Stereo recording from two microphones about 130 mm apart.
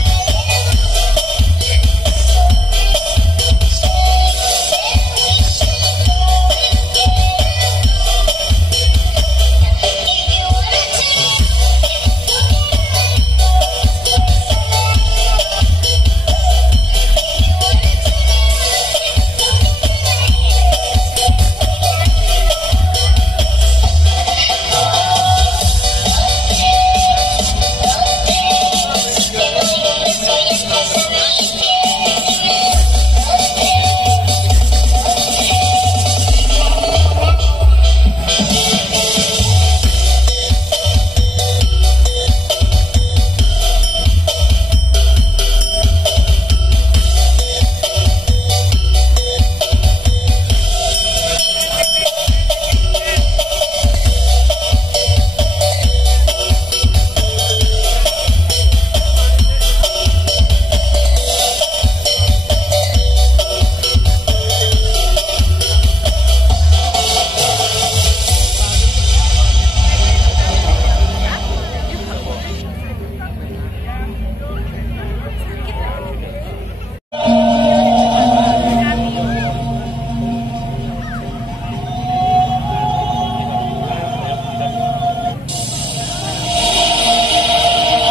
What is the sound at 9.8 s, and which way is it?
Music, 40° right (ahead or behind).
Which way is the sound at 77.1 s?
40° right (ahead or behind).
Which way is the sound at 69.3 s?
35° right (ahead or behind).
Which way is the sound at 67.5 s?
Centre (ahead or behind).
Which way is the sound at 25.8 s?
40° right (ahead or behind).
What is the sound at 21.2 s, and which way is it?
Music, 35° right (ahead or behind).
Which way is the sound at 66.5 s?
35° right (ahead or behind).